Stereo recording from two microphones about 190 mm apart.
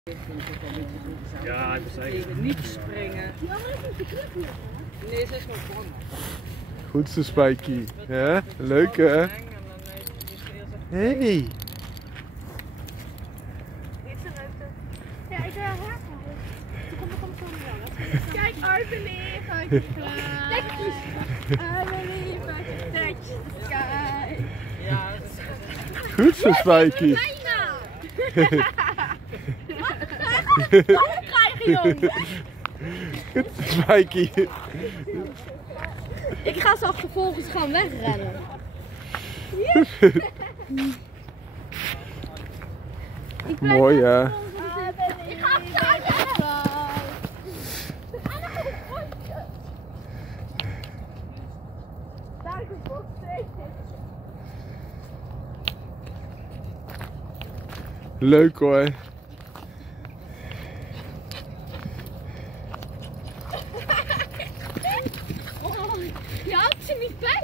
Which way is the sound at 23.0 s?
35° left (ahead or behind).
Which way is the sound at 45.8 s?
35° right (ahead or behind).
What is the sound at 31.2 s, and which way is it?
Hubbub, 30° left (ahead or behind).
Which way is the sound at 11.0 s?
Centre (ahead or behind).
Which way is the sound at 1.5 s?
65° right (ahead or behind).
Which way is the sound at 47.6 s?
Centre (ahead or behind).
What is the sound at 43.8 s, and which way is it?
Speech, 15° left (ahead or behind).